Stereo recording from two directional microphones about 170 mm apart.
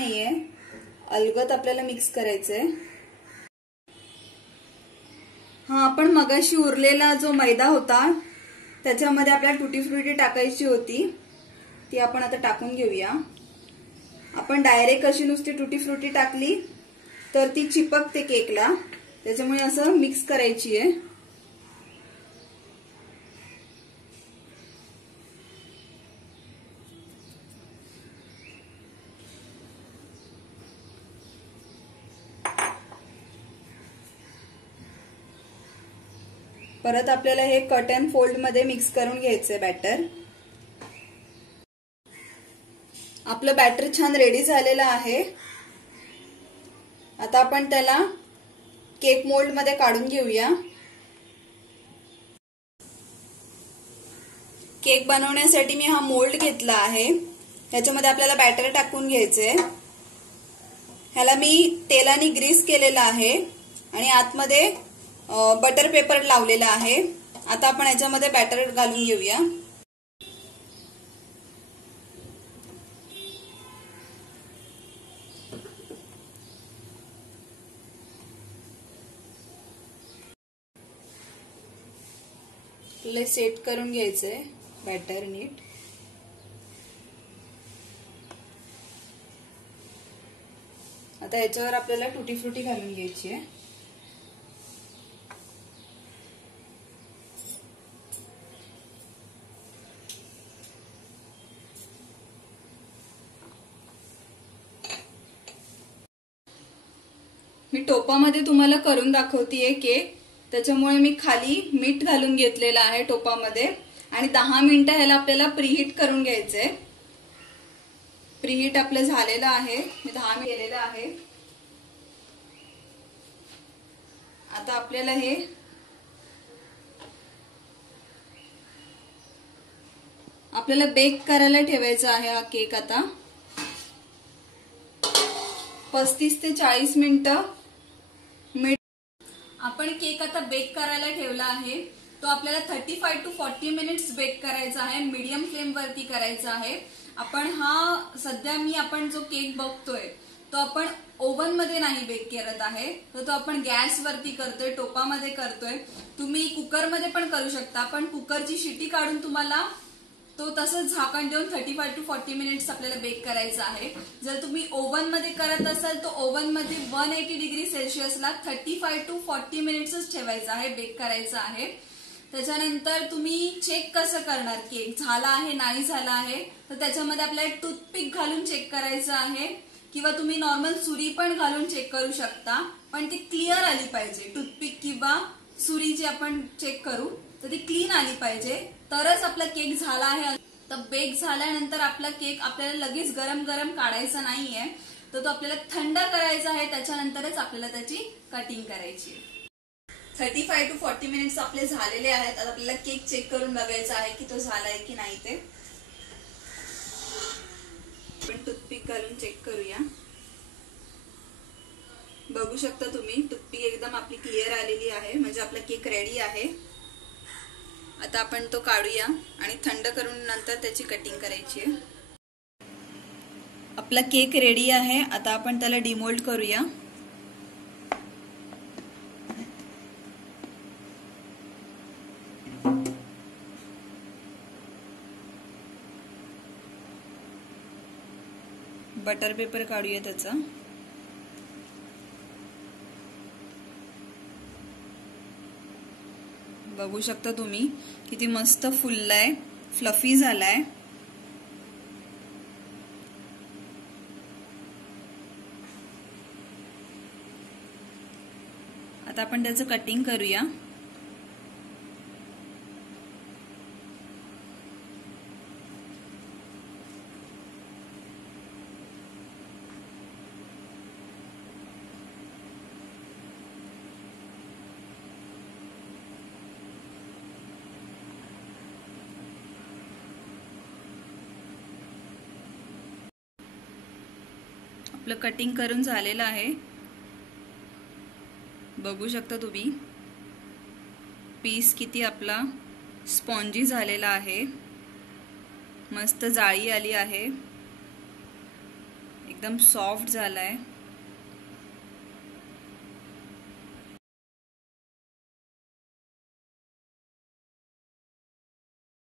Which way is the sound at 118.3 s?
65° left (ahead or behind).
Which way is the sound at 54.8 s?
45° left (ahead or behind).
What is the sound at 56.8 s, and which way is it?
Speech, 10° left (ahead or behind).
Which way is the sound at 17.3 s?
85° left.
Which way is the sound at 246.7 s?
30° left (ahead or behind).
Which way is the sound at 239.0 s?
35° left (ahead or behind).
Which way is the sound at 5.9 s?
75° left (ahead or behind).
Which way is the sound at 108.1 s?
65° left (ahead or behind).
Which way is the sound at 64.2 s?
50° left (ahead or behind).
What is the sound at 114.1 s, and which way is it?
A woman's voice, 65° left (ahead or behind).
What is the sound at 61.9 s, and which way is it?
Speech, 50° left (ahead or behind).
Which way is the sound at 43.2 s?
55° left (ahead or behind).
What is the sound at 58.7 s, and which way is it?
A woman's voice, 30° left (ahead or behind).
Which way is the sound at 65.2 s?
40° left (ahead or behind).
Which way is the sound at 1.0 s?
65° left (ahead or behind).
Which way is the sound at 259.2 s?
35° left (ahead or behind).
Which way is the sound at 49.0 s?
60° left (ahead or behind).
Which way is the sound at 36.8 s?
65° left (ahead or behind).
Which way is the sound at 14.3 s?
80° left.